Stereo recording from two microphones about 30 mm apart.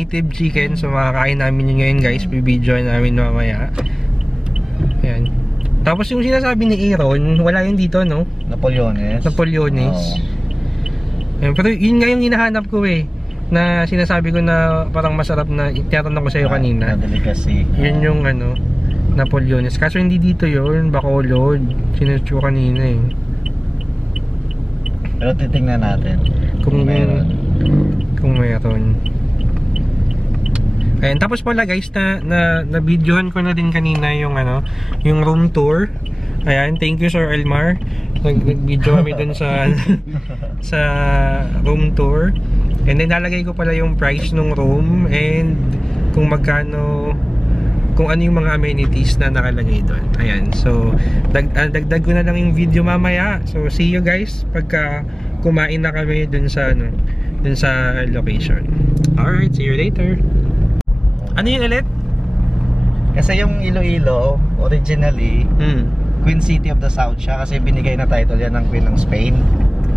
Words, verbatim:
native chicken. So makakain namin yun ngayon guys. Bibidyo namin mamaya. Ayan. Tapos yung sinasabi ni Aaron, wala yun dito, no? Napoleones. Napoleones. Oh. Ayan, pero yun nga yung hinahanap ko eh. Na sinasabi ko na parang masarap na tinatanong ko sa'yo ah, kanina. Delicacy. Yun yung ano, Napoleones. Kaso hindi dito yun, Bacolod. Sinuch ko kanina eh. Pero titingnan natin. Kung, kung meron. Kung meron. Ayan, tapos pala guys, na, na, na videohan ko na din kanina yung ano, yung room tour. Ayan, thank you Sir Elmar. Nag-video kami dun sa sa room tour. And then nalagay ko pala yung price ng room and kung magkano, kung ano yung mga amenities na nakalagay doon. Ayan, so dag, dagdag ko na lang yung video mamaya. So see you guys pagka kumain na kami dun sa ano, dun sa location. Alright, see you later. Ano yun ulit? Kasi yung Iloilo, originally, hmm. Queen City of the South siya kasi binigay na title yan ng Queen ng Spain.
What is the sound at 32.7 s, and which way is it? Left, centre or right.
Speech, centre.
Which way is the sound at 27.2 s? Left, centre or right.
Centre.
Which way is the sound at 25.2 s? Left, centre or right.
Right.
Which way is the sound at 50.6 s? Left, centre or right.
Centre.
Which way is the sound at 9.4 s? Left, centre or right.
Centre.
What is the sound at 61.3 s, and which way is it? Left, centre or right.
Speech, centre.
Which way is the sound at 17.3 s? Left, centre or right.
Right.